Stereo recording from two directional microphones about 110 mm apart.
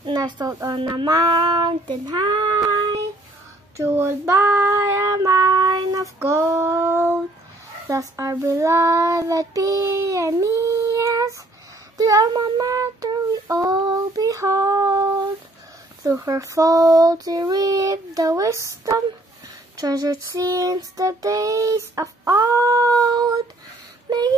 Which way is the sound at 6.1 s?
25° right (ahead or behind).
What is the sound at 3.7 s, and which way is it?
Female singing, 25° right (ahead or behind).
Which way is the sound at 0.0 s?
40° right (ahead or behind).